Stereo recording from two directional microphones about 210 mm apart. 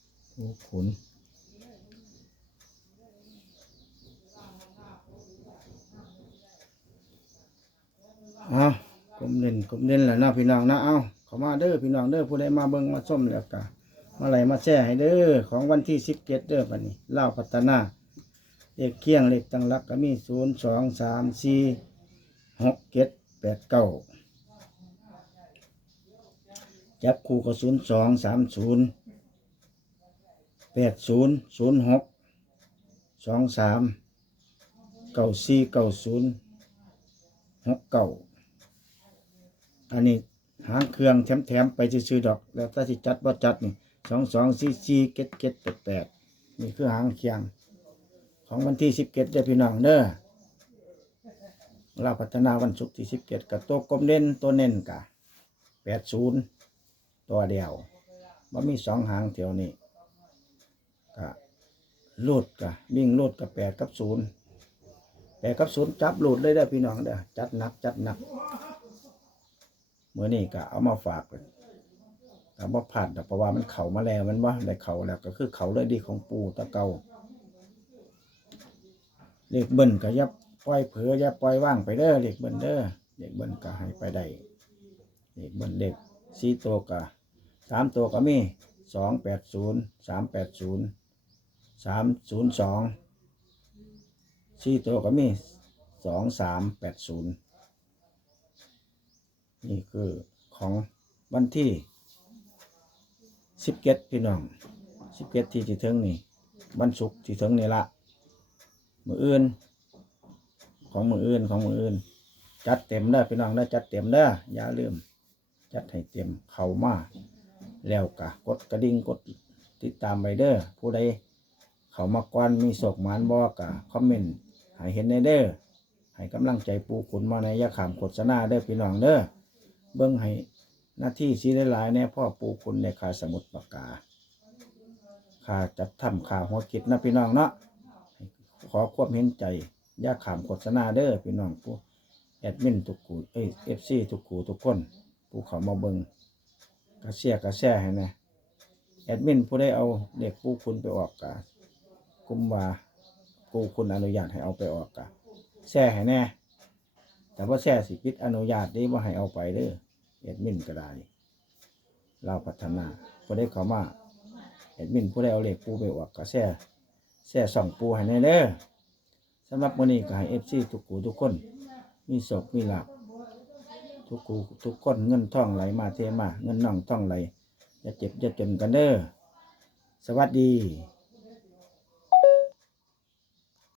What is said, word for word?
โอ้ขุนเอากลมเด่นกลมเด่นแหละนะพี่น้องนะเอาเขามาเด้อพี่น้องเด้อผู้ใดมาเบิ่งมาส้มแล้วก็มาไหลมาแช่ให้เด้อของวันที่สิบเจ็ดเด้อบัดนี้เล่าพัฒนาเลขเคียงเลขตั้งหลักก็มีศูนย์สองสามสี่หกเจ็ดแปดเก้าจับคู่ก็ศูนย์สองสามศูนย์แปดศูนย์ศูนย์หกสองสามเก้าสี่เก้าศูนย์หกเก้าอันนี้หางเครื่องแถมๆไปซื้อๆดอกแล้วถ้าสิจัดบ่จัดนี่สองสองสี่สี่เจ็ดเจ็ดแปดแปดนี่คือหางเครื่องของวันที่สิบเจ็ดเด้อพี่น้องเด้อเราพัฒนาวันศุกร์ที่สิบเจ็ดกับตัวกลมเด่นตัวเน้นกะแปดศูนย์ตัวเดียวบ่มีสองหางแถวนี้กะลูดกะวิ่งลูดกับแปดกับศูนย์แปดกับศูนย์จับลูดเลยได้พี่น้องเด้อจัดหนักจัดหนักเมื่อนี้ก็เอามาฝากเลยแต่ว่าผ่านแต่เพราะว่ามันเข่ามาแล้วมันว่าได้เข่าแล้วก็คือเข่าเลยดีของปูตะเกาเลขเบิ้ลก็ยับปล่อยเผลอยับปล่อยว่างไปเด้อเลขเบิ้ลเด้อเลขเบิ้ลก็ให้ไปได้เลขเบิ้ลเลขสี่ตัวก็สามตัวก็มีสองแปดศูนย์สามแปดศูนย์สามศูนย์สองสี่ตัวก็มีสองสามแปดศูนย์นี่คือของวันที่สิบเจ็ดพี่น้องสิบเจ็ดที่ที่ถึงนี่วันศุกร์ที่ถึงนี่ละมืออื่นของมืออื่นของมืออื่นจัดเต็มเด้อพี่น้องได้จัดเต็มเด้ออย่าลืมจัดให้เต็มเข้ามาแล้วกะกดกระดิ่งกดติดตามไปเด้อผู้ใดเข้ามาก่อนมีโศกหมานบอกกะคอมเมนต์ให้เห็นในเด้อให้กำลังใจปูขุนมาในยาขามโฆษณาเด้อพี่น้องเด้อเบิ้งให้หน้าที่สีหลายๆเนี่ยพ่อปูขุนในขาสมุดปากกาขาจัดทำขาหัวกิจนะพี่น้องเนาะขอความเห็นใจยาขามโฆษณาเด้อพี่น้องผู้แอดมินทุกกูเอเอฟซีทุกกูทุกคนผู้เขามาเบิ้งกระเสียกระแซ่ให้นะแอดมินผู้ได้เอาเด็กปูขุนไปออกกะกุมว่าปูขุนอนุญาตให้เอาไปออกกะแซ่ให้แน่แต่ว่าแซ่สิปิดอนุญาตได้ว่าให้เอาไปเด้อแอดมินก็ได้เราพัฒนาผู้ได้เขามาแอดมินผู้ได้เอาเหล็กปูไปออกกะแซ่แซ่ส่องปูให้แน่เด้อสำหรับวันนี้ก็ให้เอฟซีทุกกูทุกคนมีศพมีหลักทุกกูทุกคนเงินท่องไหลมาเทมาเงินน่องท่องไหลอย่าเจ็บอย่าจนกันเด้อสวัสดี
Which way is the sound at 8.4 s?
30° left (ahead or behind).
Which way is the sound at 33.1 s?
30° left (ahead or behind).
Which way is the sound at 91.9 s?
25° left (ahead or behind).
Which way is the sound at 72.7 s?
25° left (ahead or behind).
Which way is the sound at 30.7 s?
30° left (ahead or behind).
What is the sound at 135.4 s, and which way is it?
Speech, 25° left (ahead or behind).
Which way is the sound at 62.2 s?
25° left (ahead or behind).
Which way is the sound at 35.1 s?
30° left (ahead or behind).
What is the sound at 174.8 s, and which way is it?
Speech, 25° left (ahead or behind).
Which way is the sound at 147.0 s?
25° left (ahead or behind).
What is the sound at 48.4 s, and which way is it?
Speech, 25° left (ahead or behind).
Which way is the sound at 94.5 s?
25° left (ahead or behind).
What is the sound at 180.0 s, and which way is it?
Speech, 20° left (ahead or behind).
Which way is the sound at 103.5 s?
25° left (ahead or behind).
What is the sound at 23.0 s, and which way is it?
Speech, 30° left (ahead or behind).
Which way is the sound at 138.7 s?
25° left (ahead or behind).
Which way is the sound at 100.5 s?
20° left (ahead or behind).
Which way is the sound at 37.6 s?
30° left (ahead or behind).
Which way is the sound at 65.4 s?
25° left (ahead or behind).